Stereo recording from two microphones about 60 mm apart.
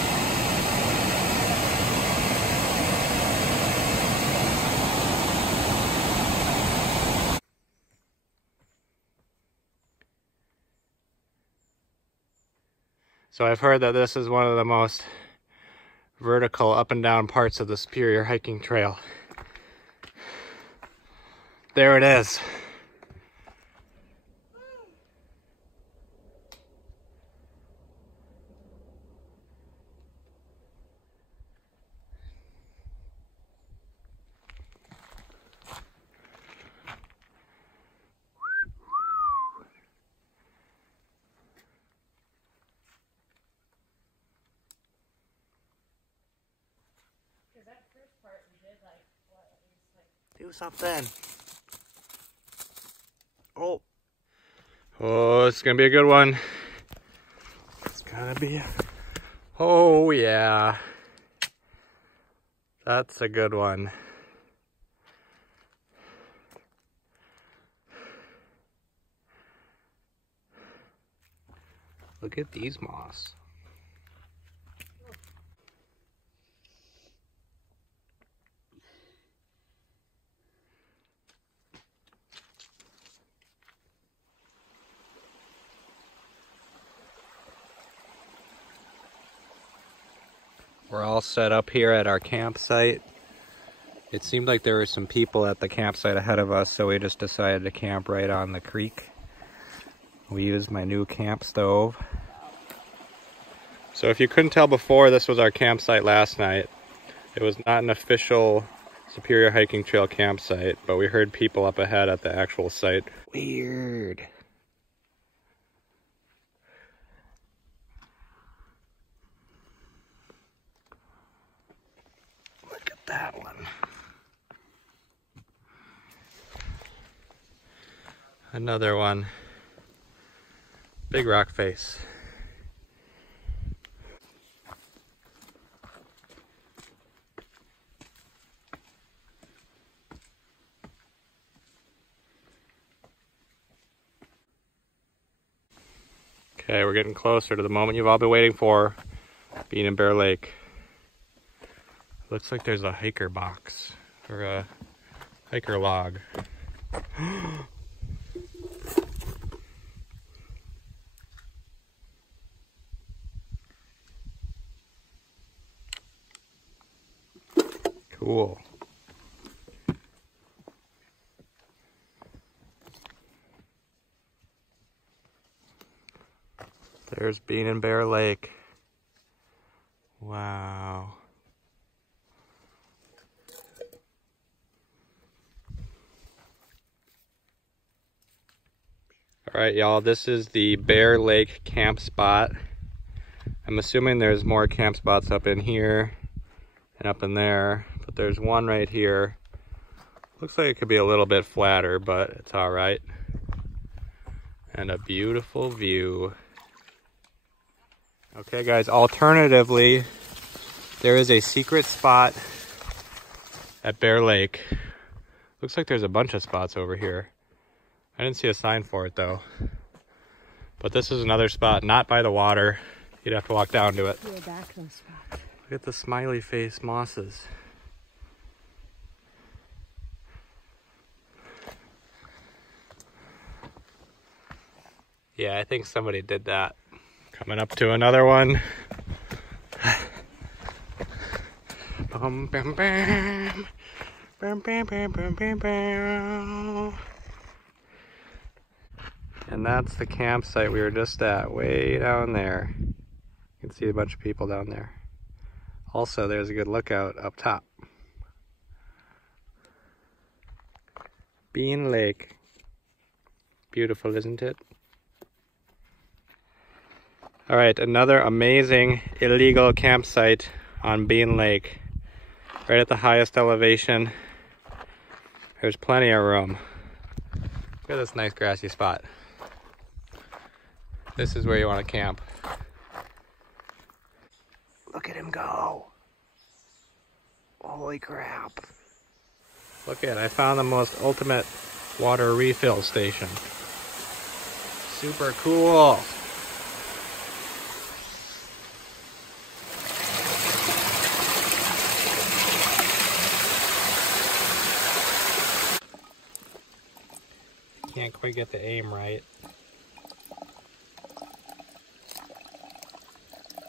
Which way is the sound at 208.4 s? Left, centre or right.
Right.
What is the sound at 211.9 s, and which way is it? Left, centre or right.
Speech, right.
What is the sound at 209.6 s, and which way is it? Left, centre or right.
Speech, right.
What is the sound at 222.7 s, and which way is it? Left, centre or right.
Speech, right.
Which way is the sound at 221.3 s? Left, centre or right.
Centre.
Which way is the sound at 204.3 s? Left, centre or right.
Right.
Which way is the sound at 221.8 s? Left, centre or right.
Right.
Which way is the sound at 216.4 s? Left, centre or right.
Centre.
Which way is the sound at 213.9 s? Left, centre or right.
Centre.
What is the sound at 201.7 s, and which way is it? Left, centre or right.
Speech, right.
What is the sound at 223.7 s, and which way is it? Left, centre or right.
Speech, right.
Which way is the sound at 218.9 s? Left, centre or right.
Right.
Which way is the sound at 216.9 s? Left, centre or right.
Right.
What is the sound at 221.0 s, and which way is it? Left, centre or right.
Speech, centre.